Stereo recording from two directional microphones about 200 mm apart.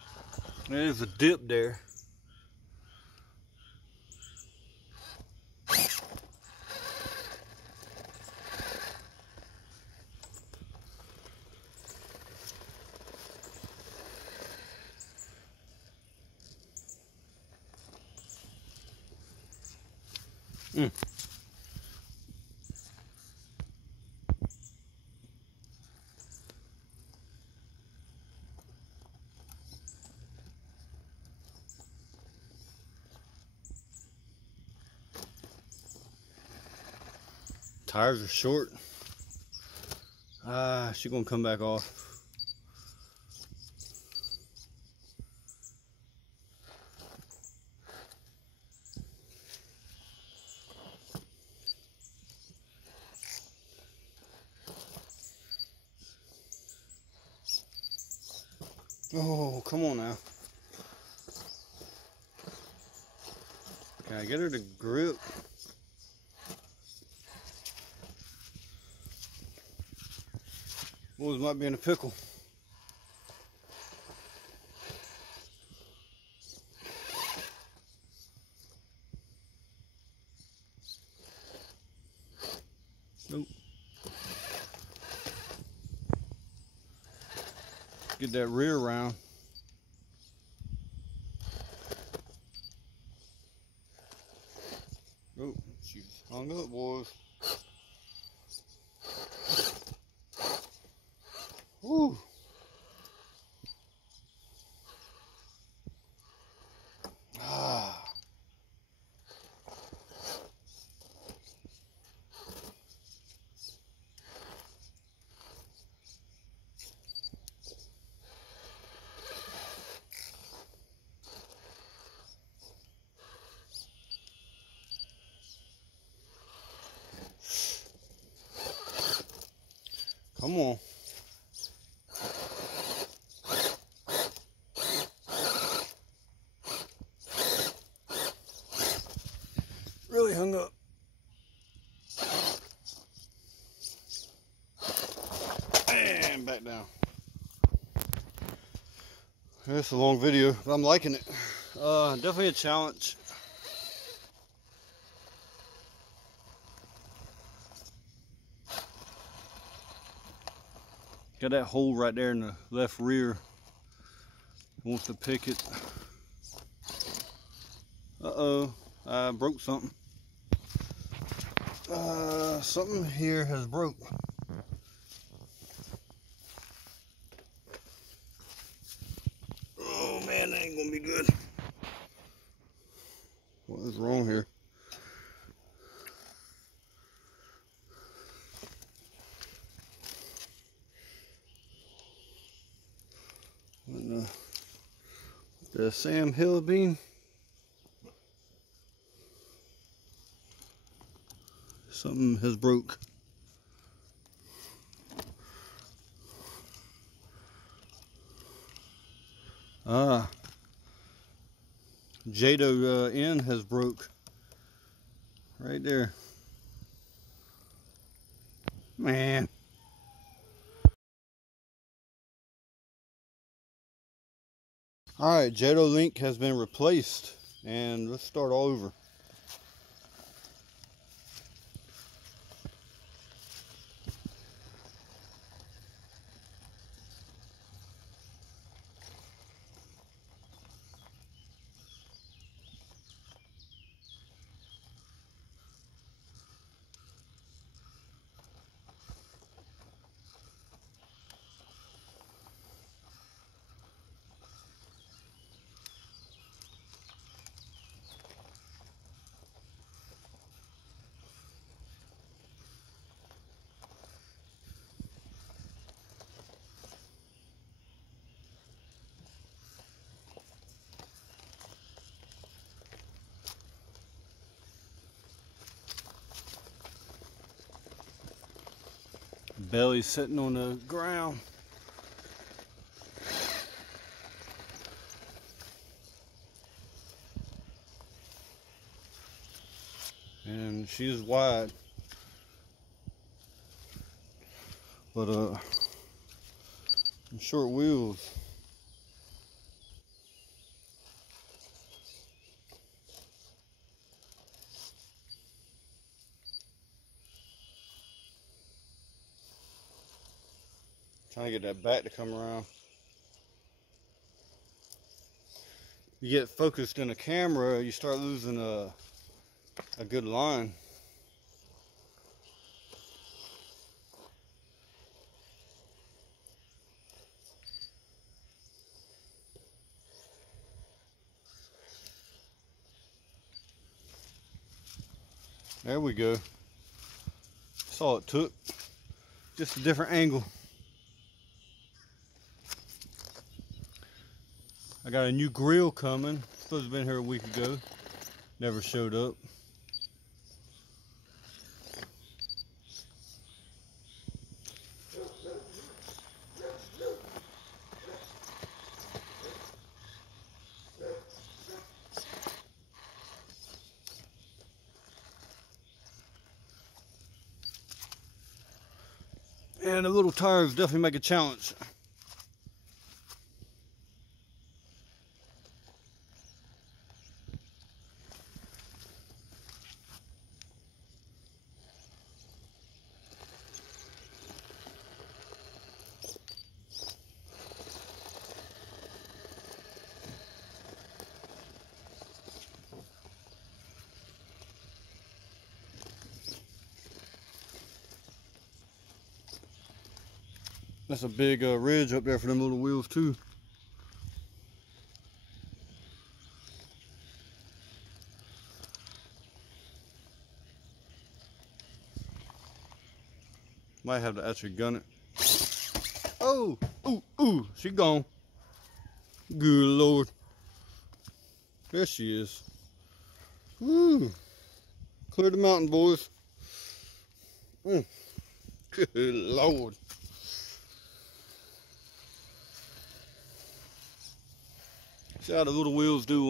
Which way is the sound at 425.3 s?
30° left (ahead or behind).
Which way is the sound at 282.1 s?
30° left (ahead or behind).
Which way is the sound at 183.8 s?
20° left (ahead or behind).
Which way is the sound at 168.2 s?
15° left (ahead or behind).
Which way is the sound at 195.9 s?
15° left (ahead or behind).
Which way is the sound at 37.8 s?
15° left (ahead or behind).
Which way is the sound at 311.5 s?
10° left (ahead or behind).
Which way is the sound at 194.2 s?
30° left (ahead or behind).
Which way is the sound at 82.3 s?
45° left (ahead or behind).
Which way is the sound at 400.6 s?
5° left (ahead or behind).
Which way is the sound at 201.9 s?
45° left (ahead or behind).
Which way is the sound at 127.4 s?
20° left (ahead or behind).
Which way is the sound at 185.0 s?
15° left (ahead or behind).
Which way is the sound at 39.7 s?
25° left (ahead or behind).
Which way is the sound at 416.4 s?
5° left (ahead or behind).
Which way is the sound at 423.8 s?
25° left (ahead or behind).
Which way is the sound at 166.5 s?
30° left (ahead or behind).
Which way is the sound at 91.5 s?
35° left (ahead or behind).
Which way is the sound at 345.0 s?
15° left (ahead or behind).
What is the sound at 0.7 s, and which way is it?
Speech, 5° left (ahead or behind).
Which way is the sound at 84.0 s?
50° left (ahead or behind).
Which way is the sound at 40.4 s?
10° left (ahead or behind).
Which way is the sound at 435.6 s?
35° left (ahead or behind).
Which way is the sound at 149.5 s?
15° left (ahead or behind).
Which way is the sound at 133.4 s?
30° left (ahead or behind).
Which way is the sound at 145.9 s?
35° left (ahead or behind).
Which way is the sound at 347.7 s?
35° left (ahead or behind).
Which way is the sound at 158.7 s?
35° left (ahead or behind).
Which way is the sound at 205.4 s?
15° left (ahead or behind).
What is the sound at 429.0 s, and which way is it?
A man's voice, 55° left (ahead or behind).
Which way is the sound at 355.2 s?
90° left.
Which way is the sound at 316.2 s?
15° left (ahead or behind).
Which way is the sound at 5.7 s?
50° left (ahead or behind).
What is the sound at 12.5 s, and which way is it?
Vehicle, 30° left (ahead or behind).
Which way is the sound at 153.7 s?
50° left (ahead or behind).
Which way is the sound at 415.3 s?
45° left (ahead or behind).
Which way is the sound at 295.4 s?
15° left (ahead or behind).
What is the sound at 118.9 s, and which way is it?
Zipper, 25° left (ahead or behind).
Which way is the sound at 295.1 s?
5° left (ahead or behind).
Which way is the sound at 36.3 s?
30° left (ahead or behind).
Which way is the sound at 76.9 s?
40° left (ahead or behind).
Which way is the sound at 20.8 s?
10° left (ahead or behind).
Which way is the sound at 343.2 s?
10° left (ahead or behind).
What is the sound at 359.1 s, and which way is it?
Vehicle, 40° left (ahead or behind).